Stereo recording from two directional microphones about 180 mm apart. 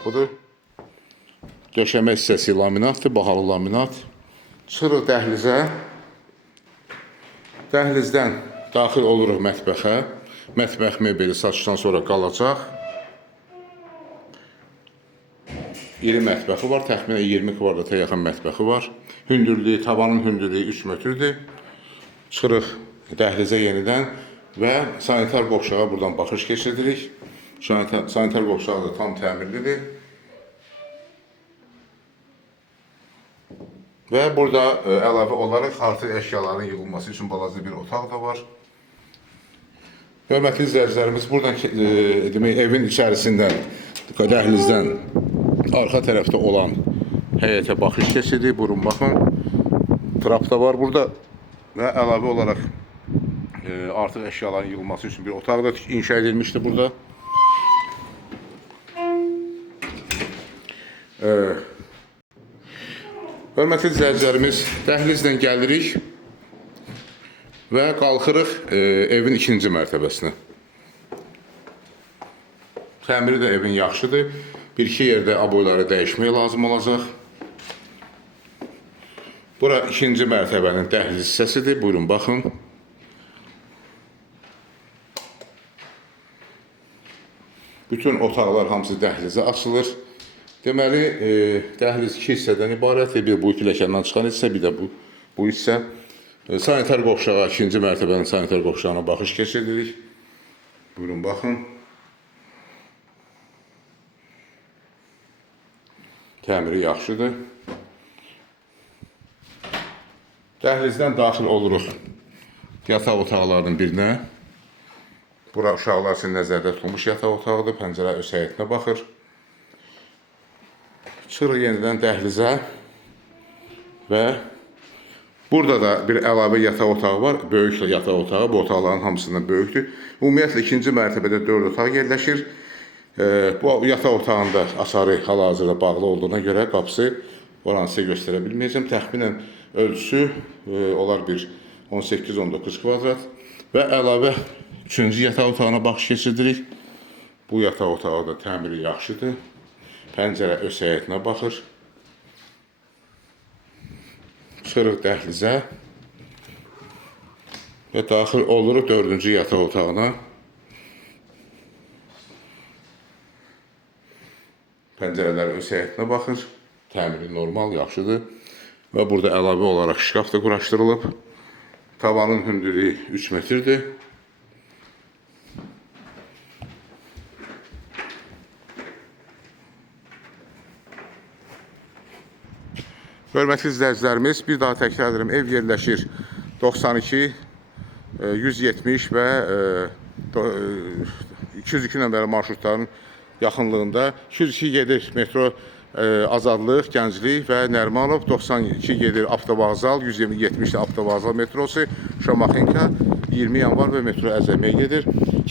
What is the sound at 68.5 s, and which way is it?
Speech, 60° right (ahead or behind).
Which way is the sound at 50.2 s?
10° right (ahead or behind).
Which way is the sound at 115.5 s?
25° right (ahead or behind).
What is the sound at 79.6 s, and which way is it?
Speech, 45° right (ahead or behind).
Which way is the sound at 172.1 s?
25° right (ahead or behind).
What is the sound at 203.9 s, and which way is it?
A man's voice, 30° right (ahead or behind).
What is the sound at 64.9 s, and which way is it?
A man's voice, 60° right (ahead or behind).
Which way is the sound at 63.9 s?
45° right (ahead or behind).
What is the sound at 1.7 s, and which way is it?
Speech, 35° right (ahead or behind).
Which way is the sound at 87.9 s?
40° right (ahead or behind).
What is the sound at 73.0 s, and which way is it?
Speech, 40° right (ahead or behind).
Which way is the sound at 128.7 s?
25° right (ahead or behind).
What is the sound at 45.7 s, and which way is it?
Speech, 50° right (ahead or behind).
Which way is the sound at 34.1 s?
35° right (ahead or behind).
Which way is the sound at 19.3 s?
35° right (ahead or behind).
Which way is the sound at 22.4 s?
25° right (ahead or behind).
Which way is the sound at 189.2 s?
30° right (ahead or behind).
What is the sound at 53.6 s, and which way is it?
Speech, centre (ahead or behind).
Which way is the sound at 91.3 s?
60° right (ahead or behind).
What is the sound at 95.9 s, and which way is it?
Speech, 45° right (ahead or behind).